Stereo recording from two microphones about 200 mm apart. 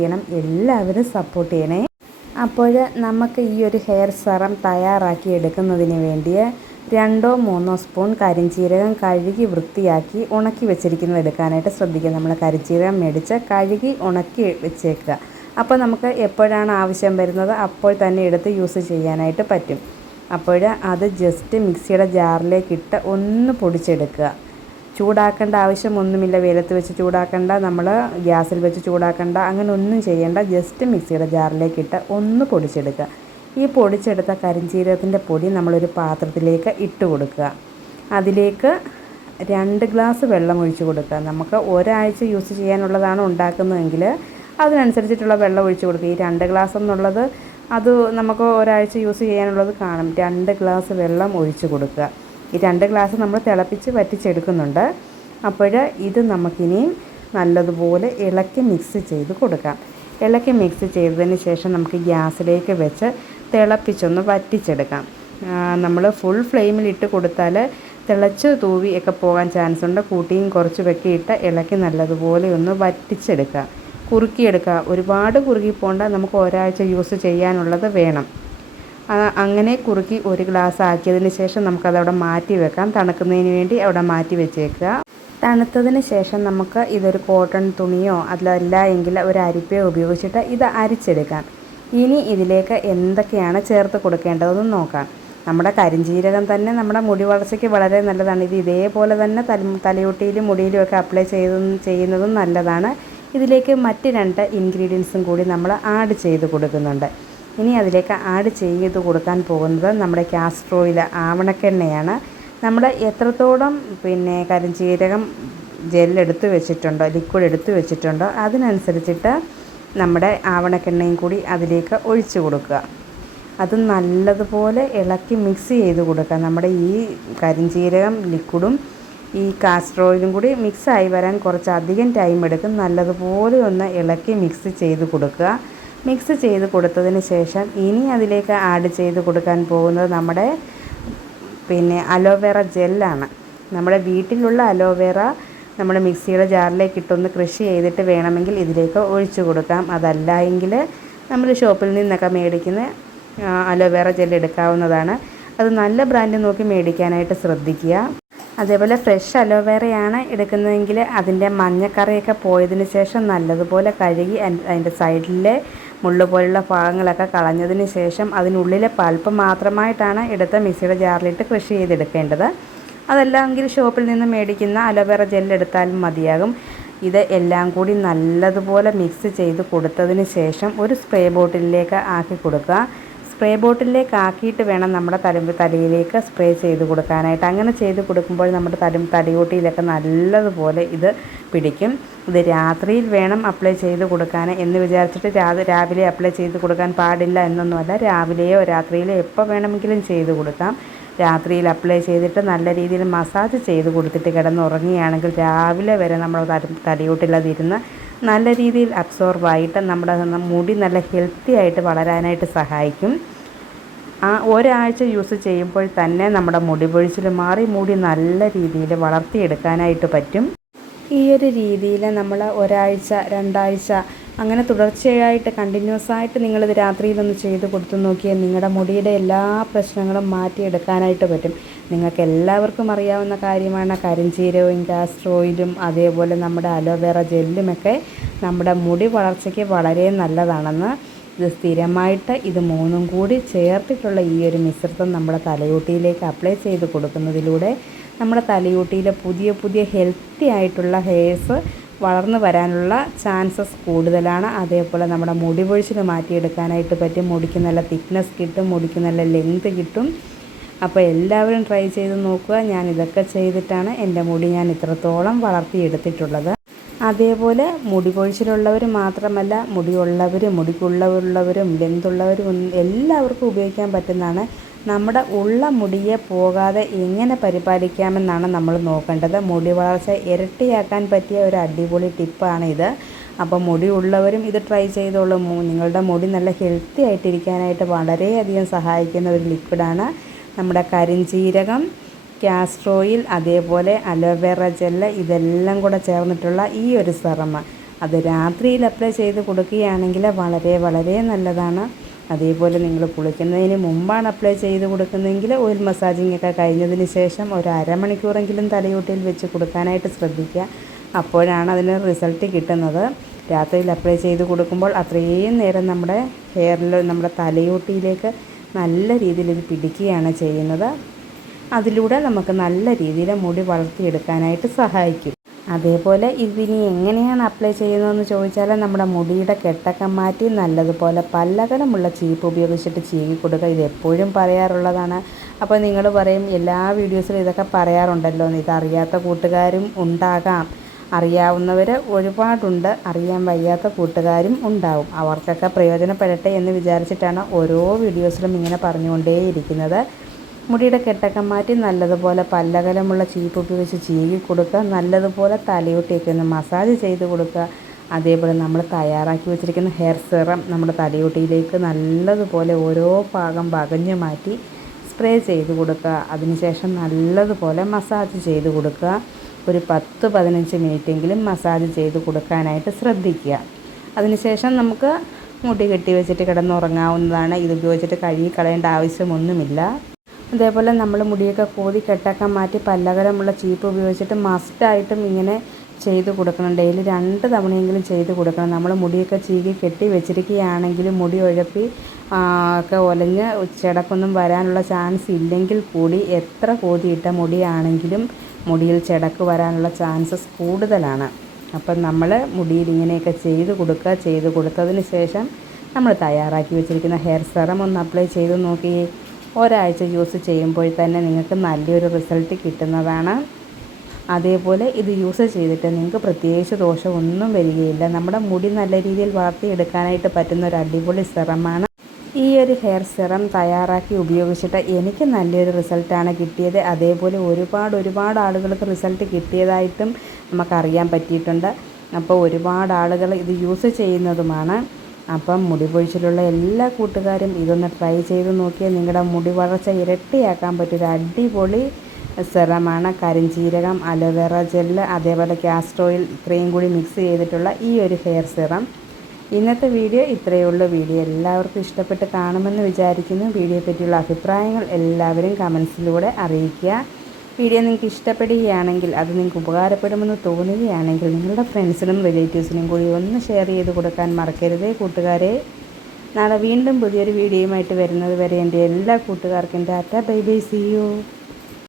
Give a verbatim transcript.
ചെയ്യണം, എല്ലാവരും സപ്പോർട്ട് ചെയ്യണേ. അപ്പോൾ നമുക്ക് ഈ ഒരു ഹെയർ സെറം തയ്യാറാക്കി എടുക്കുന്നതിന് വേണ്ടി രണ്ടോ മൂന്നോ സ്പൂൺ കരിഞ്ചീരകം കഴുകി വൃത്തിയാക്കി ഉണക്കി വെച്ചിരിക്കുന്നത് എടുക്കാനായിട്ട് ശ്രദ്ധിക്കുക. നമ്മൾ കരിഞ്ചീരകം മേടിച്ച് കഴുകി ഉണക്കി വെച്ചേക്കുക. അപ്പോൾ നമുക്ക് എപ്പോഴാണ് ആവശ്യം വരുന്നത് അപ്പോൾ തന്നെ എടുത്ത് യൂസ് ചെയ്യാനായിട്ട് പറ്റും. അപ്പോൾ അത് ജസ്റ്റ് മിക്സിയുടെ ജാറിലേക്ക് ഇട്ട് ഒന്ന് പൊടിച്ചെടുക്കുക. ചൂടാക്കേണ്ട ആവശ്യമൊന്നുമില്ല, വെയിലത്ത് വെച്ച് ചൂടാക്കേണ്ട, നമ്മൾ ഗ്യാസിൽ വെച്ച് ചൂടാക്കേണ്ട, അങ്ങനെ ഒന്നും ചെയ്യേണ്ട. ജസ്റ്റ് മിക്സിയുടെ ജാറിലേക്ക് ഇട്ട് ഒന്ന് പൊടിച്ചെടുക്കുക. ഈ പൊടിച്ചെടുത്ത കരിഞ്ചീരകത്തിൻ്റെ പൊടി നമ്മളൊരു പാത്രത്തിലേക്ക് ഇട്ട് കൊടുക്കുക. അതിലേക്ക് രണ്ട് ഗ്ലാസ് വെള്ളം ഒഴിച്ച് കൊടുക്കുക. നമുക്ക് ഒരാഴ്ച യൂസ് ചെയ്യാനുള്ളതാണ് ഉണ്ടാക്കുന്നതെങ്കിൽ അതിനനുസരിച്ചിട്ടുള്ള വെള്ളം ഒഴിച്ച് കൊടുക്കുക. ഈ രണ്ട് ഗ്ലാസ് എന്നുള്ളത് അത് നമുക്ക് ഒരാഴ്ച യൂസ് ചെയ്യാനുള്ളത് കാണും. രണ്ട് ഗ്ലാസ് വെള്ളം ഒഴിച്ച് കൊടുക്കുക. ഈ രണ്ട് ഗ്ലാസ് നമ്മൾ തിളപ്പിച്ച് വറ്റിച്ചെടുക്കുന്നുണ്ട്. അപ്പോൾ ഇത് നമുക്കിനി നല്ലതുപോലെ ഇളക്കി മിക്സ് ചെയ്ത് കൊടുക്കാം. ഇളക്കി മിക്സ് ചെയ്തതിന് ശേഷം നമുക്ക് ഗ്യാസിലേക്ക് വെച്ച് തിളപ്പിച്ചൊന്ന് വറ്റിച്ചെടുക്കാം. നമ്മൾ ഫുൾ ഫ്ലെയിമിലിട്ട് കൊടുത്താൽ തിളച്ച് തൂവി ഒക്കെ പോകാൻ ചാൻസ് ഉണ്ട്. കൂട്ടിയും കുറച്ച് വെക്കിയിട്ട് ഇളക്കി നല്ലതുപോലെ ഒന്ന് വറ്റിച്ചെടുക്കുക, കുറുക്കിയെടുക്കുക. ഒരുപാട് കുറുകി പോകണ്ട, നമുക്ക് ഒരാഴ്ച യൂസ് ചെയ്യാനുള്ളത് വേണം. അങ്ങനെ കുറുക്കി ഒരു ഗ്ലാസ് ആക്കിയതിന് ശേഷം നമുക്കതവിടെ മാറ്റി വെക്കാം. തണുക്കുന്നതിന് വേണ്ടി അവിടെ മാറ്റി വെച്ചേക്കുക. തണുത്തതിന് ശേഷം നമുക്ക് ഇതൊരു കോട്ടൺ തുണിയോ അതിലല്ല എങ്കിൽ ഒരു അരിപ്പയോ ഉപയോഗിച്ചിട്ട് ഇത് അരിച്ചെടുക്കാം. ഇനി ഇതിലേക്ക് എന്തൊക്കെയാണ് ചേർത്ത് കൊടുക്കേണ്ടതെന്ന് നോക്കാം. നമ്മുടെ കരിഞ്ചീരകം തന്നെ നമ്മുടെ മുടി വളർച്ചയ്ക്ക് വളരെ നല്ലതാണ്. ഇത് ഇതേപോലെ തന്നെ തല തലയൊട്ടിയിലും മുടിയിലുമൊക്കെ അപ്ലൈ ചെയ്ത് ചെയ്യുന്നതും നല്ലതാണ്. ഇതിലേക്ക് മറ്റ് രണ്ട് ഇൻഗ്രീഡിയൻസും കൂടി നമ്മൾ ആഡ് ചെയ്ത് കൊടുക്കുന്നുണ്ട്. ഇനി അതിലേക്ക് ആഡ് ചെയ്ത് കൊടുക്കാൻ പോകുന്നത് നമ്മുടെ കാസ്റ്റർ ഓയിൽ, ആവണക്കെണ്ണയാണ്. നമ്മൾ എത്രത്തോളം പിന്നെ കരിഞ്ചീരകം ജെല്ലെടുത്ത് വെച്ചിട്ടുണ്ടോ, ലിക്വിഡ് എടുത്ത് വെച്ചിട്ടുണ്ടോ അതിനനുസരിച്ചിട്ട് നമ്മുടെ ആവണക്കെണ്ണയും കൂടി അതിലേക്ക് ഒഴിച്ച് കൊടുക്കുക. അത് നല്ലതുപോലെ ഇളക്കി മിക്സ് ചെയ്ത് കൊടുക്കുക. നമ്മുടെ ഈ കരിഞ്ചീരകം ലിക്വിഡും ഈ കാസ്റ്റർ ഓയിലും കൂടി മിക്സായി വരാൻ കുറച്ചധികം ടൈം എടുക്കും. നല്ലതുപോലെ ഒന്ന് ഇളക്കി മിക്സ് ചെയ്ത് കൊടുക്കുക. മിക്സ് ചെയ്ത് കൊടുത്തതിന് ശേഷം ഇനി അതിലേക്ക് ആഡ് ചെയ്ത് കൊടുക്കാൻ പോകുന്നത് നമ്മുടെ പിന്നെ അലോവേറ ജെല്ലാണ്. നമ്മുടെ വീട്ടിലുള്ള അലോവേറ നമ്മൾ മിക്സിയുടെ ജാറിലേക്ക് ഇട്ടൊന്ന് കൃഷി ചെയ്തിട്ട് വേണമെങ്കിൽ ഇതിലേക്ക് ഒഴിച്ചു കൊടുക്കാം. അതല്ല എങ്കിൽ നമ്മൾ ഷോപ്പിൽ നിന്നൊക്കെ മേടിക്കുന്ന അലോവേറ ജെൽ എടുക്കാവുന്നതാണ്. അത് നല്ല ബ്രാൻഡ് നോക്കി മേടിക്കാനായിട്ട് ശ്രദ്ധിക്കുക. അതേപോലെ ഫ്രഷ് അലോവേറയാണ് എടുക്കുന്നതെങ്കിൽ അതിൻ്റെ മഞ്ഞക്കറിയൊക്കെ പോയതിന് ശേഷം നല്ലതുപോലെ കഴുകി അതിൻ്റെ സൈഡിലെ മുള്ളു പോലുള്ള ഭാഗങ്ങളൊക്കെ കളഞ്ഞതിന് ശേഷം അതിനുള്ളിലെ പൾപ്പ് മാത്രമായിട്ടാണ് എടുത്ത് മിക്സിയുടെ ജാറിലിട്ട് കൃഷി ചെയ്തെടുക്കേണ്ടത്. അതല്ലെങ്കിൽ ഷോപ്പിൽ നിന്ന് മേടിക്കുന്ന അലോവേറ ജെല്ലെടുത്താലും മതിയാകും. ഇത് എല്ലാം കൂടി നല്ലതുപോലെ മിക്സ് ചെയ്ത് കൊടുത്തതിന് ശേഷം ഒരു സ്പ്രേ ബോട്ടിലിലേക്ക് ആക്കി കൊടുക്കുക. സ്പ്രേ ബോട്ടിലേക്ക് ആക്കിയിട്ട് വേണം നമ്മുടെ തല തലയിലേക്ക് സ്പ്രേ ചെയ്ത് കൊടുക്കാനായിട്ട്. അങ്ങനെ ചെയ്ത് കൊടുക്കുമ്പോൾ നമ്മുടെ തല തലയോട്ടിയിലൊക്കെ നല്ലതുപോലെ ഇത് പിടിക്കും. ഇത് രാത്രിയിൽ വേണം അപ്ലൈ ചെയ്ത് കൊടുക്കാൻ എന്ന് വിചാരിച്ചിട്ട് രാവിലെ അപ്ലൈ ചെയ്ത് കൊടുക്കാൻ പാടില്ല എന്നൊന്നുമല്ല. രാവിലെയോ രാത്രിയിലോ എപ്പോൾ വേണമെങ്കിലും ചെയ്ത് കൊടുക്കാം. രാത്രിയിൽ അപ്ലൈ ചെയ്തിട്ട് നല്ല രീതിയിൽ മസാജ് ചെയ്ത് കൊടുത്തിട്ട് കിടന്നുറങ്ങുകയാണെങ്കിൽ രാവിലെ വരെ നമ്മൾ തലയോട്ടിലതിരുന്ന് നല്ല രീതിയിൽ അബ്സോർബായിട്ട് നമ്മുടെ മുടി നല്ല ഹെൽത്തി ആയിട്ട് വളരാനായിട്ട് സഹായിക്കും. ആ ഒരാഴ്ച യൂസ് ചെയ്യുമ്പോൾ തന്നെ നമ്മുടെ മുടി പൊഴിച്ചിൽ മാറി മുടി നല്ല രീതിയിൽ വളർത്തിയെടുക്കാനായിട്ട് പറ്റും. ഈ ഒരു രീതിയിൽ നമ്മൾ ഒരാഴ്ച രണ്ടാഴ്ച അങ്ങനെ തുടർച്ചയായിട്ട് കണ്ടിന്യൂസ് ആയിട്ട് നിങ്ങളിത് രാത്രിയിലൊന്ന് ചെയ്ത് കൊടുത്തു നോക്കിയാൽ നിങ്ങളുടെ മുടിയുടെ എല്ലാ പ്രശ്നങ്ങളും മാറ്റിയെടുക്കാനായിട്ട് പറ്റും. നിങ്ങൾക്ക് എല്ലാവർക്കും അറിയാവുന്ന കാര്യമാണ് കരിഞ്ചീരകവും കാസ്റ്റർ ഓയിലും അതേപോലെ നമ്മുടെ അലോവേറ ജെല്ലുമൊക്കെ നമ്മുടെ മുടി വളർച്ചയ്ക്ക് വളരെ നല്ലതാണെന്ന്. ഇത് സ്ഥിരമായിട്ട് ഇത് മൂന്നും കൂടി ചേർത്തിട്ടുള്ള ഈ ഒരു മിശ്രിതം നമ്മുടെ തലയോട്ടിയിലേക്ക് അപ്ലൈ ചെയ്ത് കൊടുക്കുന്നതിലൂടെ നമ്മുടെ തലയോട്ടിയിലെ പുതിയ പുതിയ ഹെൽത്തി ആയിട്ടുള്ള ഹെയർസ് വളർന്നു വരാനുള്ള ചാൻസസ് കൂടുതലാണ്. അതേപോലെ നമ്മുടെ മുടി പൊഴിച്ചിൽ മാറ്റിയെടുക്കാനായിട്ട് പറ്റും. മുടിക്ക് നല്ല തിക്നെസ് കിട്ടും, മുടിക്ക് നല്ല ലെങ്ത് കിട്ടും. അപ്പോൾ എല്ലാവരും ട്രൈ ചെയ്ത് നോക്കുക. ഞാൻ ഇതൊക്കെ ചെയ്തിട്ടാണ് എൻ്റെ മുടി ഞാൻ ഇത്രത്തോളം വളർത്തിയെടുത്തിട്ടുള്ളത്. അതേപോലെ മുടി പൊഴിച്ചിലുള്ളവർ മാത്രമല്ല, മുടിയുള്ളവരും മുടിക്കുള്ളവരുള്ളവരും ലെങ്തുള്ളവരും എല്ലാവർക്കും ഉപയോഗിക്കാൻ പറ്റുന്നതാണ്. നമ്മുടെ ഉള്ള മുടിയെ പോകാതെ എങ്ങനെ പരിപാലിക്കാമെന്നാണ് നമ്മൾ നോക്കേണ്ടത്. മുടി വളർച്ച ഇരട്ടിയാക്കാൻ പറ്റിയ ഒരു അടിപൊളി ടിപ്പാണ് ഇത്. അപ്പോൾ മുടി ഉള്ളവരും ഇത് ട്രൈ ചെയ്തോളൂ. നിങ്ങളുടെ മുടി നല്ല ഹെൽത്തി ആയിട്ടിരിക്കാനായിട്ട് വളരെയധികം സഹായിക്കുന്ന ഒരു ലിക്വിഡാണ്. നമ്മുടെ കരിഞ്ജീരകം, കാസ്റ്റർ ഓയിൽ, അതേപോലെ അലോവേറ ജെല്ല് ഇതെല്ലാം കൂടെ ചേർന്നിട്ടുള്ള ഈ ഒരു സെറം അത് രാത്രിയിൽ അപ്ലൈ ചെയ്ത് കൊടുക്കുകയാണെങ്കിൽ വളരെ വളരെ നല്ലതാണ്. അതേപോലെ നിങ്ങൾ കുളിക്കുന്നതിന് മുമ്പാണ് അപ്ലൈ ചെയ്ത് കൊടുക്കുന്നതെങ്കിൽ ഓയിൽ മസാജിങ് ഒക്കെ കഴിഞ്ഞതിന് ശേഷം ഒരു അരമണിക്കൂറെങ്കിലും തലയോട്ടിയിൽ വെച്ച് കൊടുക്കാനായിട്ട് ശ്രദ്ധിക്കുക. അപ്പോഴാണ് അതിന് റിസൾട്ട് കിട്ടുന്നത്. രാത്രിയിൽ അപ്ലൈ ചെയ്ത് കൊടുക്കുമ്പോൾ അത്രയും നേരം നമ്മുടെ ഹെയറിൽ നമ്മുടെ തലയോട്ടിയിലേക്ക് നല്ല രീതിയിൽ ഇത് പിടിക്കുകയാണ് ചെയ്യുന്നത്. അതിലൂടെ നമുക്ക് നല്ല രീതിയിൽ മുടി വളർത്തിയെടുക്കാനായിട്ട് സഹായിക്കും. അതേപോലെ ഇതിനി എങ്ങനെയാണ് അപ്ലൈ ചെയ്യുന്നതെന്ന് ചോദിച്ചാൽ നമ്മുടെ മുടിയുടെ കെട്ടൊക്കെ മാറ്റി നല്ലതുപോലെ പല്ലകലമുള്ള ചീപ്പ് ഉപയോഗിച്ചിട്ട് ചീകി കൊടുക്കുക. ഇത് എപ്പോഴും പറയാറുള്ളതാണ്. അപ്പോൾ നിങ്ങൾ പറയും എല്ലാ വീഡിയോസിലും ഇതൊക്കെ പറയാറുണ്ടല്ലോ എന്ന്. ഇതറിയാത്ത കൂട്ടുകാരും ഉണ്ടാകാം, അറിയാവുന്നവർ ഒരുപാടുണ്ട്, അറിയാൻ വയ്യാത്ത കൂട്ടുകാരും ഉണ്ടാവും. അവർക്കൊക്കെ പ്രയോജനപ്പെടട്ടെ എന്ന് വിചാരിച്ചിട്ടാണ് ഓരോ വീഡിയോസിലും ഇങ്ങനെ പറഞ്ഞുകൊണ്ടേയിരിക്കുന്നത്. മുടിയുടെ കെട്ടൊക്കെ മാറ്റി നല്ലതുപോലെ പല്ലകലമുള്ള ചീപ്പ് ഉപയോഗിച്ച് ചീകി കൊടുക്കുക. നല്ലതുപോലെ തലയോട്ടിയൊക്കെ ഒന്ന് മസാജ് ചെയ്ത് കൊടുക്കുക. അതേപോലെ നമ്മൾ തയ്യാറാക്കി വെച്ചിരിക്കുന്ന ഹെയർ സെറം നമ്മുടെ തലയോട്ടിയിലേക്ക് നല്ലതുപോലെ ഓരോ ഭാഗം വകഞ്ഞ് മാറ്റി സ്പ്രേ ചെയ്ത് കൊടുക്കുക. അതിനുശേഷം നല്ലതുപോലെ മസാജ് ചെയ്ത് കൊടുക്കുക. ഒരു പത്ത് പതിനഞ്ച് മിനിറ്റെങ്കിലും മസാജ് ചെയ്ത് കൊടുക്കാനായിട്ട് ശ്രദ്ധിക്കുക. അതിനുശേഷം നമുക്ക് മുടി കെട്ടി വെച്ചിട്ട് കിടന്നുറങ്ങാവുന്നതാണ്. ഇത് ഉപയോഗിച്ചിട്ട് കഴുകി കളയേണ്ട ആവശ്യമൊന്നുമില്ല. അതേപോലെ നമ്മൾ മുടിയൊക്കെ കോതി കെട്ടൊക്കെ മാറ്റി പല്ലകലമുള്ള ചീപ്പ് ഉപയോഗിച്ചിട്ട് മസ്റ്റായിട്ടും ഇങ്ങനെ ചെയ്ത് കൊടുക്കണം. ഡെയിലി രണ്ട് തവണയെങ്കിലും ചെയ്ത് കൊടുക്കണം. നമ്മൾ മുടിയൊക്കെ ചീകി കെട്ടി വെച്ചിരിക്കുകയാണെങ്കിൽ മുടി ഉഴപ്പി ഒക്കെ ഒലഞ്ഞ് ചിടക്കൊന്നും വരാനുള്ള ചാൻസ് ഇല്ലെങ്കിൽ കൂടി എത്ര കോതിയിട്ട മുടിയാണെങ്കിലും മുടിയിൽ ചിടക്ക് വരാനുള്ള ചാൻസസ് കൂടുതലാണ്. അപ്പം നമ്മൾ മുടിയിൽ ഇങ്ങനെയൊക്കെ ചെയ്ത് കൊടുക്കുക. ചെയ്ത് കൊടുത്തതിന് ശേഷം നമ്മൾ തയ്യാറാക്കി വെച്ചിരിക്കുന്ന ഹെയർ സെറം ഒന്ന് അപ്ലൈ ചെയ്ത് നോക്കി. ഒരാഴ്ച യൂസ് ചെയ്യുമ്പോൾ തന്നെ നിങ്ങൾക്ക് നല്ലൊരു റിസൾട്ട് കിട്ടുന്നതാണ്. അതേപോലെ ഇത് യൂസ് ചെയ്തിട്ട് നിങ്ങൾക്ക് പ്രത്യേകിച്ച് ദോഷമൊന്നും വരികയില്ല. നമ്മുടെ മുടി നല്ല രീതിയിൽ വളർത്തിയെടുക്കാനായിട്ട് പറ്റുന്ന ഒരു അടിപൊളി സെറമാണ്. ഈ ഒരു ഹെയർ സെറം തയ്യാറാക്കി ഉപയോഗിച്ചിട്ട് എനിക്ക് നല്ലൊരു റിസൾട്ടാണ് കിട്ടിയത്. അതേപോലെ ഒരുപാട് ഒരുപാട് ആളുകൾക്ക് റിസൾട്ട് കിട്ടിയതായിട്ടും നമുക്കറിയാൻ പറ്റിയിട്ടുണ്ട്. അപ്പോൾ ഒരുപാട് ആളുകൾ ഇത് യൂസ് ചെയ്യുന്നതുമാണ്. അപ്പം മുടി പൊഴിച്ചിലുള്ള എല്ലാ കൂട്ടുകാരും ഇതൊന്ന് ട്രൈ ചെയ്ത് നോക്കിയാൽ നിങ്ങളുടെ മുടി വളർച്ച ഇരട്ടിയാക്കാൻ പറ്റിയൊരു അടിപൊളി സെറമാണ്. കരിഞ്ജീരകം, അലോവേറ ജെല്ല്, അതേപോലെ കാസ്റ്റർ ഓയിൽ ഇത്രയും കൂടി മിക്സ് ചെയ്തിട്ടുള്ള ഈ ഒരു ഹെയർ സെറം. ഇന്നത്തെ വീഡിയോ ഇത്രയേ ഉള്ളൂ. വീഡിയോ എല്ലാവർക്കും ഇഷ്ടപ്പെട്ട് കാണുമെന്ന് വിചാരിക്കുന്നു. വീഡിയോയെ പറ്റിയുള്ള അഭിപ്രായങ്ങൾ എല്ലാവരും കമൻസിലൂടെ അറിയിക്കുക. വീഡിയോ നിങ്ങൾക്ക് ഇഷ്ടപ്പെടുകയാണെങ്കിൽ, അത് നിങ്ങൾക്ക് ഉപകാരപ്പെടുമെന്ന് തോന്നുകയാണെങ്കിൽ നിങ്ങളുടെ ഫ്രണ്ട്സിനും റിലേറ്റീവ്സിനും കൂടി ഒന്ന് ഷെയർ ചെയ്ത് കൊടുക്കാൻ മറക്കരുതേ കൂട്ടുകാരെ. നാളെ വീണ്ടും പുതിയൊരു വീഡിയോയുമായിട്ട് വരുന്നത് വരെ എൻ്റെ എല്ലാ കൂട്ടുകാർക്കും Tata, bye bye, see you.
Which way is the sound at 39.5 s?
5° right (ahead or behind).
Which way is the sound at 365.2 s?
10° right (ahead or behind).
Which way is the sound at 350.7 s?
15° right (ahead or behind).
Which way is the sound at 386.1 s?
15° right (ahead or behind).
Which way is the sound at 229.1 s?
5° right (ahead or behind).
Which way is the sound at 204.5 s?
Centre (ahead or behind).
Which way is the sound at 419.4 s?
15° right (ahead or behind).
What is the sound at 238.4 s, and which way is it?
A woman's voice, 5° right (ahead or behind).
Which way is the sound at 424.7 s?
15° right (ahead or behind).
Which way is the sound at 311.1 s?
15° right (ahead or behind).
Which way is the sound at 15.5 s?
5° right (ahead or behind).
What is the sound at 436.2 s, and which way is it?
Speech, 15° right (ahead or behind).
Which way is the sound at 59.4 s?
5° right (ahead or behind).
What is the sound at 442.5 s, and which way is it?
Speech, 15° right (ahead or behind).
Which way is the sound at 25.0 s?
5° right (ahead or behind).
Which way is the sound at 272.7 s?
20° right (ahead or behind).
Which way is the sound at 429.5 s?
15° right (ahead or behind).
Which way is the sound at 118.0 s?
5° right (ahead or behind).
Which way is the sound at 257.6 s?
10° right (ahead or behind).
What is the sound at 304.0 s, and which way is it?
A woman's voice, 10° right (ahead or behind).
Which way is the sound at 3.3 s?
15° right (ahead or behind).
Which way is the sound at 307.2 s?
15° right (ahead or behind).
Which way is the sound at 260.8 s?
10° right (ahead or behind).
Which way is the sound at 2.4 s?
5° right (ahead or behind).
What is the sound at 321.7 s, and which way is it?
Speech, 10° right (ahead or behind).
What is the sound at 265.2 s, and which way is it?
Speech, 5° right (ahead or behind).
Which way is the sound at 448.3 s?
15° right (ahead or behind).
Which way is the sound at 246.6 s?
10° right (ahead or behind).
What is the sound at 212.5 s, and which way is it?
Speech, 5° right (ahead or behind).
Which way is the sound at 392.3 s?
15° right (ahead or behind).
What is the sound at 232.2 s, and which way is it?
Speech, 5° right (ahead or behind).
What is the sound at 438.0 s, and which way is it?
Speech, 15° right (ahead or behind).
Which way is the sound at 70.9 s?
5° right (ahead or behind).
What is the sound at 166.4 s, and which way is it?
A woman's voice, 5° right (ahead or behind).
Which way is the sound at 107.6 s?
10° right (ahead or behind).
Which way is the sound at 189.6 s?
5° right (ahead or behind).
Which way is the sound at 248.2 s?
5° right (ahead or behind).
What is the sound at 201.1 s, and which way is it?
Speech, 5° right (ahead or behind).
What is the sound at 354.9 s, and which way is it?
Speech, 10° right (ahead or behind).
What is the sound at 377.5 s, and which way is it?
Speech, 15° right (ahead or behind).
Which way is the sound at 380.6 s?
15° right (ahead or behind).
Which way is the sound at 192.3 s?
5° right (ahead or behind).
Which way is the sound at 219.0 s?
5° right (ahead or behind).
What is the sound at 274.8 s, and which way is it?
Speech, 10° right (ahead or behind).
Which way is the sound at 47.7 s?
10° right (ahead or behind).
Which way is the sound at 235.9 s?
5° right (ahead or behind).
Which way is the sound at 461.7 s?
15° right (ahead or behind).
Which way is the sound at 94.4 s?
10° right (ahead or behind).